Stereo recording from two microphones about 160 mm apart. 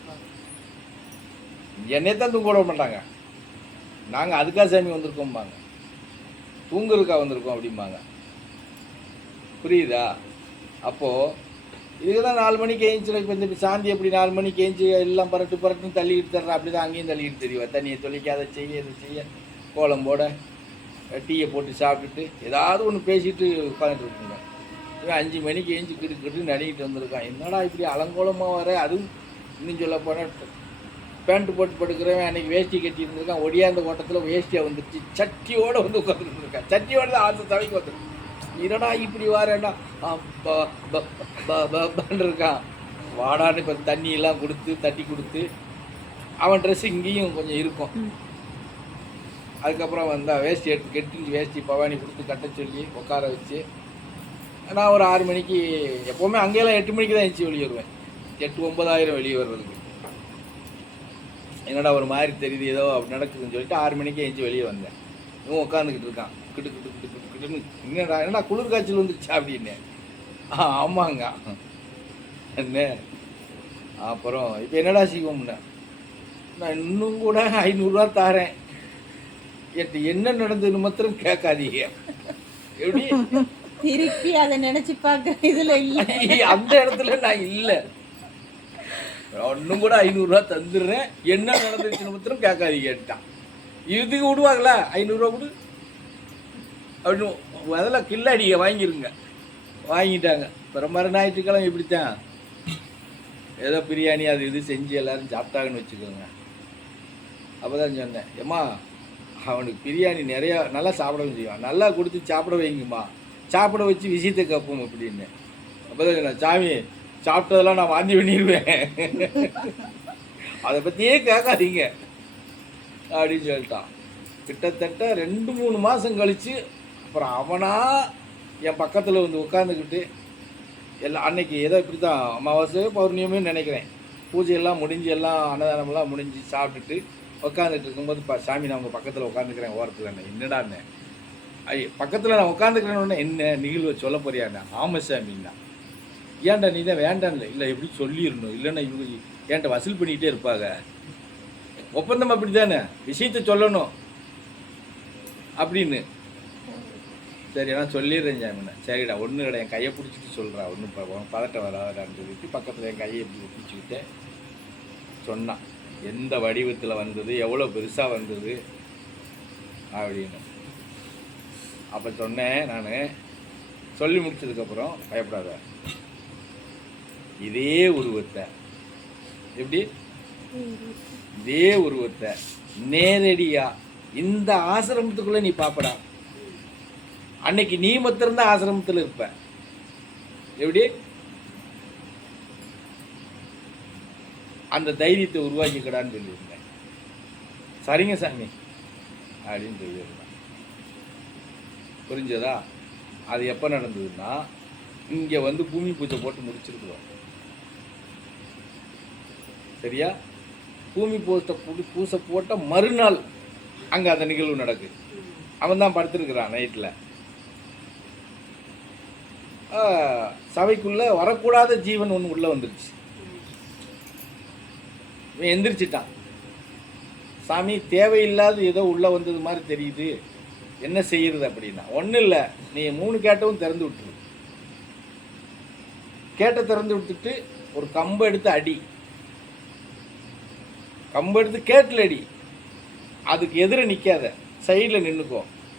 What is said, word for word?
என்னையே தான் தூங்க விட மாட்டாங்க. நாங்கள் அதுக்காக சாமி வந்திருக்கோம்பாங்க, தூங்குறதுக்காக வந்திருக்கோம் அப்படிம்பாங்க. புரியுதா? அப்போது இதுக்கு தான் நாலு மணிக்கு ஏஞ்சில் இப்போ இந்த சாந்தி எப்படி நாலு மணிக்கு ஏஞ்சி எல்லாம் பரட்டு பரட்டுன்னு தள்ளிக்கிட்டு தர்றேன். அப்படி தான் அங்கேயும் தள்ளிக்கிட்டு தெரியுவா. தண்ணியை தொளிக்க, அதை செய்ய, இதை செய்ய, கோலம் போட, டீயை போட்டு சாப்பிட்டுட்டு ஏதாவது ஒன்று பேசிட்டு உட்காந்துட்டு இருக்குங்க. இவன் அஞ்சு மணிக்கு ஏஞ்சி கிட்டு நடிக்கிட்டு வந்திருக்கான். என்னடா இப்படி அலங்கோலமாக வர, அதுவும் இன்னும் சொல்ல போனால் பேண்ட்டு போட்டு படுக்கிறவன் அன்றைக்கி வேஷ்டி கட்டி இருந்திருக்கான். ஒடியாந்த ஓட்டத்தில் வேஷ்டியாக வந்துருச்சு, சட்டியோடு வந்து உட்காந்துட்டு இருக்கான். சட்டியோடு தான் ஆற்ற தவைக்கு வந்துருக்கு. என்னடா இப்படி வாரேன்னா இருக்கான். வாடான்னு இப்போ தண்ணியெல்லாம் கொடுத்து தட்டி கொடுத்து அவன் ட்ரெஸ் இங்கேயும் கொஞ்சம் இருக்கும். அதுக்கப்புறம் வந்தால் வேஷ்டி எடுத்து கெட்டு வேஷ்டி பவானி கொடுத்து கட்ட சொல்லி உட்கார வச்சு நான் ஒரு ஆறு மணிக்கு எப்போவுமே அங்கேயெல்லாம் எட்டு மணிக்கு தான் எழுச்சி வெளியே வருவேன். எட்டு ஒம்பதாயிரம் வெளியே வர்றதுக்கு என்னடா ஒரு மாதிரி தெரியுது ஏதோ அப்படி நடக்குதுன்னு சொல்லிட்டு ஆறு மணிக்கு எழுச்சி வெளியே வந்தேன். இவன் உட்காந்துக்கிட்டு இருக்கான். கிட்டு கிட்டு கிட்டு கிட்டு கிட்டுன்னு என்னடா என்னடா குளிர் காய்ச்சல் வந்துருச்சா அப்படின்னு. ஆ ஆமாங்க என்ன. அப்புறம் இப்போ என்னடா செய்வோம்னா நான் இன்னும் கூட ஐநூறுரூவா தாரேன், எட்டு என்ன நடந்ததுன்னு மாத்திரம் கேட்காதீங்க. எப்படி திருப்பி அதை நினைச்சு பார்க்க இதுல இல்லை, அந்த இடத்துல நான் இல்லை, இன்னும் கூட ஐநூறுரூவா தந்துடுறேன், என்ன நடந்துச்சுன்னு மாத்திரம் கேட்காதீங்கட்டான். இதுக்கு விடுவாங்களா ஐநூறுரூவா கொடு அப்படின்னு அதெல்லாம் கில்லாடிங்க வாங்கிருங்க. வாங்கிட்டாங்க. அப்புறம் மறு ஞாயிற்றுக்கிழமை இப்படித்தான் ஏதோ பிரியாணி அது இது செஞ்சு எல்லோரும் சாப்பிட்டாங்கன்னு வச்சுக்கோங்க. அப்போ தான் சொன்னேன், ஏம்மா அவனுக்கு பிரியாணி நிறையா நல்லா சாப்பிடவும் செய்வான், நல்லா கொடுத்து சாப்பிட வைங்கம்மா, சாப்பிட வச்சு விஷயத்தை கேட்போம் அப்படின்னு. அப்போ தான் சொன்னேன், சாமி சாப்பிட்டதெல்லாம் நான் வாந்தி பண்ணிடுவேன், அதை பற்றியே கேட்காதீங்க அப்படின்னு சொல்லிட்டான். கிட்டத்தட்ட ரெண்டு மூணு மாதம் கழித்து அப்புறம் அவனா என் பக்கத்தில் வந்து உட்காந்துக்கிட்டு எல்லாம் அன்னைக்கு ஏதோ இப்படி தான் அமாவாசை பௌர்ணமியும் நினைக்கிறேன், பூஜையெல்லாம் முடிஞ்சு எல்லாம் அன்னதானமெல்லாம் முடிஞ்சு சாப்பிட்டுட்டு உட்காந்துட்டு இருக்கும்போது பா சாமி நான் உங்கள் பக்கத்தில் உட்காந்துக்கிறேன் ஓரத்தில். என்ன என்னடாண்ணே ஐய பக்கத்தில் நான் உட்காந்துக்கிறேன்னு என்ன நிகழ்வை சொல்ல போறியாண்ணே? ஆமாம் சாமின்னா. ஏன்டா நீ தான் வேண்டான்ல? இல்லை எப்படி சொல்லிடணும், இல்லைன்னா இவங்க ஏன்ட்ட வசூல் பண்ணிக்கிட்டே இருப்பாங்க. ஒப்பந்தம் அப்படி தானே, விஷயத்த சொல்லணும் அப்படின்னு. சரி நான் சொல்லிடுறேன் சாமிண்ணா. சரிடா ஒன்றும் கிடையாது, என் கையை பிடிச்சிட்டு சொல்கிறா, ஒன்றும் பதட்டம் வராதான்னு சொல்லிட்டு பக்கத்தில் என் கையை எப்படி பிடிச்சிக்கிட்டே சொன்னான், எந்த வடிவத்தில் வந்தது, எவ்வளோ பெருசாக வந்தது அப்படின்னு. அப்போ சொன்னேன் நான், சொல்லி முடிச்சதுக்கப்புறம் பயப்படாத, இதே உருவத்தை எப்படி இதே உருவத்தை நேரடியாக இந்த ஆசிரமத்துக்குள்ளே நீ பார்ப்படா. அன்னைக்கு நீ மாத்திரம்தான் ஆசிரமத்தில் இருப்ப. எப்படி அந்த தைரியத்தை உருவாக்கிக்கடான்னு சொல்லியிருந்தேன். சரிங்க சாமி அப்படின்னு சொல்லியிருந்தேன். புரிஞ்சதா? அது எப்போ நடந்ததுன்னா இங்கே வந்து பூமி பூஜை போட்டு முடிச்சிருக்கிறோம். சரியா? பூமி பூசை புடி பூசை போட்ட மறுநாள் அங்கே அந்த நிகழ்வு நடக்குது. அவன் தான் படுத்துருக்கிறான் நைட்டில். சபைக்குள்ளே வரக்கூடாத ஜீவன் ஒன்று உள்ளே வந்துருச்சு. இவன் எந்திரிச்சிட்டான். சாமி தேவையில்லாத ஏதோ உள்ளே வந்தது மாதிரி தெரியுது, என்ன செய்யறது அப்படின்னா, ஒன்றும் இல்லை, நீ மூணு கேட்டவும் திறந்து விட்டுரு. கேட்டை திறந்து விட்டுட்டு ஒரு கம்பை எடுத்து அடி, கம்பு எடுத்து கேட்டில் அடி, அதுக்கு எதிர நிற்காத, சைடில் நின்றுக்கோ.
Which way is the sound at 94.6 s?
10° left (ahead or behind).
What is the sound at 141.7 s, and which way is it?
Speech, 10° left (ahead or behind).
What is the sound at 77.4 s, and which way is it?
A woman's voice, 15° left (ahead or behind).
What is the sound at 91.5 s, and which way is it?
Speech, 35° right (ahead or behind).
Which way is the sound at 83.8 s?
35° right (ahead or behind).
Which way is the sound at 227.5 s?
10° left (ahead or behind).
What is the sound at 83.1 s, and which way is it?
A man's voice, 10° right (ahead or behind).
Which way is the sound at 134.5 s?
10° left (ahead or behind).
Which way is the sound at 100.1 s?
10° left (ahead or behind).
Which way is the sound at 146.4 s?
10° left (ahead or behind).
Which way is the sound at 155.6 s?
10° left (ahead or behind).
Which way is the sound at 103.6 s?
10° left (ahead or behind).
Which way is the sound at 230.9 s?
10° left (ahead or behind).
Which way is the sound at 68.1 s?
5° right (ahead or behind).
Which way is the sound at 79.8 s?
15° left (ahead or behind).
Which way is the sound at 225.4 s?
10° left (ahead or behind).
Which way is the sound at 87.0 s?
10° left (ahead or behind).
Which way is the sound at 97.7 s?
15° left (ahead or behind).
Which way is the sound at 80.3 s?
5° right (ahead or behind).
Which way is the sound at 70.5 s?
15° left (ahead or behind).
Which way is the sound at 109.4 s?
10° left (ahead or behind).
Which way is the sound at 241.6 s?
10° left (ahead or behind).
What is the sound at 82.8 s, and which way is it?
A woman's voice, 10° left (ahead or behind).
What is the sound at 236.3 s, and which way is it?
A man's voice, 10° left (ahead or behind).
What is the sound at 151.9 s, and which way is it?
Speech, 10° left (ahead or behind).